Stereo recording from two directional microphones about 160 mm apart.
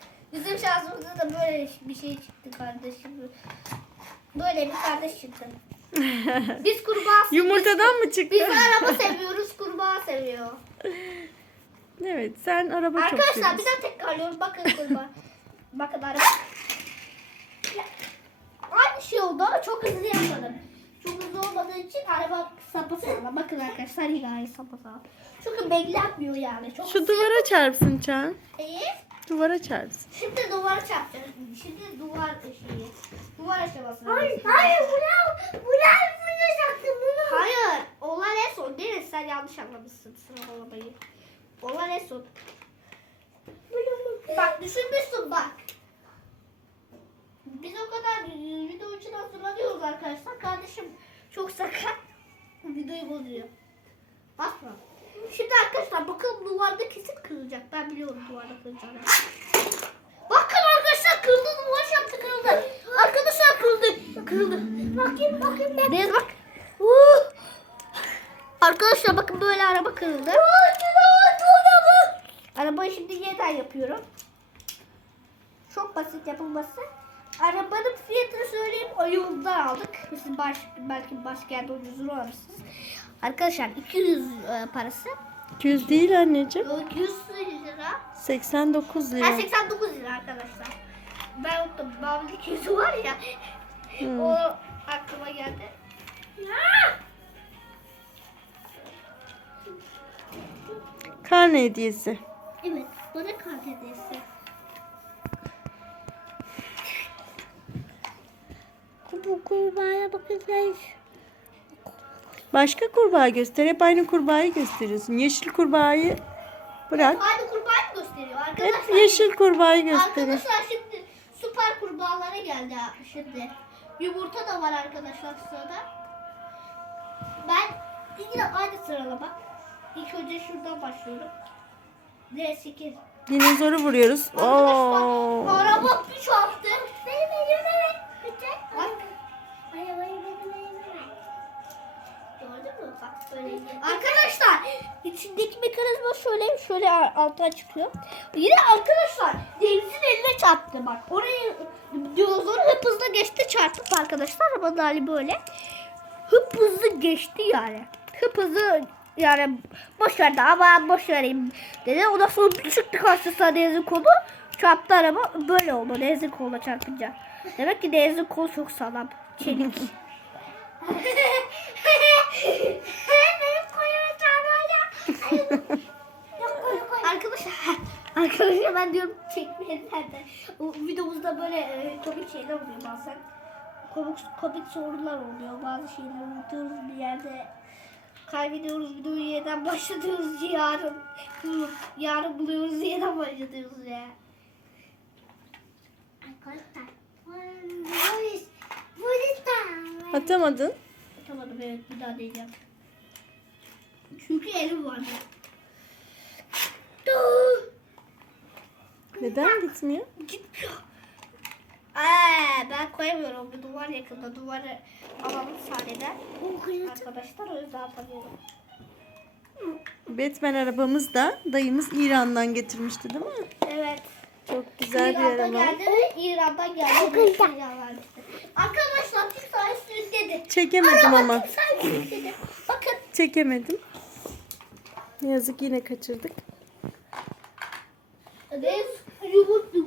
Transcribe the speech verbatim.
Bizim şansımızda da böyle bir şey çıktı kardeşim. Böyle bir kardeş çıktı. Biz kurbağa Yumurtadan mı çıktı? Biz araba seviyoruz, kurbağa seviyor. Evet, sen araba Arkadaşlar, çok seviyorsun. Arkadaşlar bir daha tekrarlıyorum. Bakın kurbağa. Bakın araba. Aynı şey oldu ama çok hızlı yapmadım. Çok hızlı olmadığı için araba sapasağlam. Bakın arkadaşlar hikaye sapasağlam. Çünkü bekletmiyor yani. Çok Şu duvara yapıp... çarpsın Çağan. Eee? Duvara çarpsın. Şimdi duvara çarpacağız. Şimdi duvar şeyi. Duvar aşaması. Hayır, hayır. Bunlar, bunlar vuracaktım bunu. Hayır. Onlar en son değil mi? Sen yanlış anlamışsın sıralamayı. Onlar en son. Bak düşünmüşsün bak. Biz o kadar video için hazırlanıyoruz arkadaşlar. Kardeşim çok sakat. Videoyu bozuyor. Basma. Şimdi arkadaşlar bakın duvarda kesin kırılacak. Ben biliyorum duvarda kırılacağını. Bakın arkadaşlar kırıldı. Duvar yaptı kırıldı. Arkadaşlar kırıldı. Kırıldı. Bakayım bakayım. Ne? Beyaz bak. Uh. Arkadaşlar bakın böyle araba kırıldı. Arabayı şimdi yeniden yapıyorum. Çok basit yapılması. Arabanın fiyatını söyleyeyim. O yoldan aldık. Siz baş, belki başka yerde ucuzunu alırsınız. Arkadaşlar iki yüz e, parası. iki yüz değil anneciğim. iki yüz lira. seksen dokuz lira. Ha, seksen dokuz lira arkadaşlar. Ben unuttum. Babamın iki yüzü var ya. Hmm. O aklıma geldi. Karne hediyesi. Evet. Bana karne hediyesi. Bu kurbağaya bakacağız. Başka kurbağa göster. Hep aynı kurbağayı gösteriyorsun. Yeşil kurbağayı bırak. Hep aynı kurbağayı gösteriyor arkadaşlar. Hep yeşil kurbağayı gösteriyor. Arkadaşlar şimdi süper kurbağalara geldi şimdi. Yumurta da var arkadaşlar sırada. Ben yine aynı sıralama. İlk önce şuradan başlıyorum. D sekiz. Dinozoru vuruyoruz. Oo. Araba bir çarptı. Benim elime bak. Gördün mü? Bak böyle. Arkadaşlar içindeki mekanizma şöyle şöyle altına çıkıyor. Yine arkadaşlar Deniz'in eline çarptı bak. Orayı dinozor hep hızlı geçti çarptı arkadaşlar. Arabanın hali böyle. Hıp hızlı geçti yani. Hıp hızlı yani boş verdi ama boş vereyim dedi. Ondan sonra bir çıktı karşısına Deniz'in kolu. Çarptı araba. Böyle oldu Deniz'in koluna çarpınca. Demek ki Deniz'in kolu çok sağlam. Çelik. Benim koluma çarpınca. Arkadaşlar arkadaşlar ben diyorum çekmeyin nerede. O videomuzda böyle e, komik şeyler oluyor bazen. Komik, komik sorunlar oluyor. Bazı şeyleri unutuyoruz bir yerde. Kaybediyoruz videoyu yeniden başlatıyoruz yarın. Yarın buluyoruz yeniden başlatıyoruz ya. Arkadaşlar. Atamadın. Atamadım evet bir daha diyeceğim. Çünkü elim vardı. Neden gitmiyor? Gitmiyor. Eee ben koyamıyorum. Bir duvar yakında. Duvarı alalım sahneden. Arkadaşlar o yüzden atamıyorum. Batman arabamız da dayımız İran'dan getirmişti değil mi? Evet. Çok güzel İran'da bir araba. Geldi ve İran'dan geldi. Arkadaşlar timsahı sürükledi. Çekemedim ama. Bakın. Çekemedim. Ne yazık yine kaçırdık. Evet.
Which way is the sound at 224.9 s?
Centre (ahead or behind).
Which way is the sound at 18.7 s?
30° right (ahead or behind).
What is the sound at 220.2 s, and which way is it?
Speech, centre (ahead or behind).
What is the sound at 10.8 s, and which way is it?
Speech, centre (ahead or behind).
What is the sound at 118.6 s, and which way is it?
Speech, 10° left (ahead or behind).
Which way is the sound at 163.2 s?
10° right (ahead or behind).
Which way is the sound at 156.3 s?
5° left (ahead or behind).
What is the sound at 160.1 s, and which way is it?
Speech, 10° left (ahead or behind).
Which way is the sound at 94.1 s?
Centre (ahead or behind).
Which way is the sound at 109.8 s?
30° right (ahead or behind).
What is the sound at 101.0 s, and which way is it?
A woman's voice, 5° left (ahead or behind).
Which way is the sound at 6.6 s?
10° right (ahead or behind).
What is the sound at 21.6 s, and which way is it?
A child's voice, 35° left (ahead or behind).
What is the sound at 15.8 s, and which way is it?
A child's voice, 15° right (ahead or behind).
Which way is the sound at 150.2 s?
45° left (ahead or behind).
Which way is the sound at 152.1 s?
25° right (ahead or behind).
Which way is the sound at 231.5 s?
40° left (ahead or behind).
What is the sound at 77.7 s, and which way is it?
A child's voice, 15° right (ahead or behind).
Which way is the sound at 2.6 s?
Centre (ahead or behind).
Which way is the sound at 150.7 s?
30° left (ahead or behind).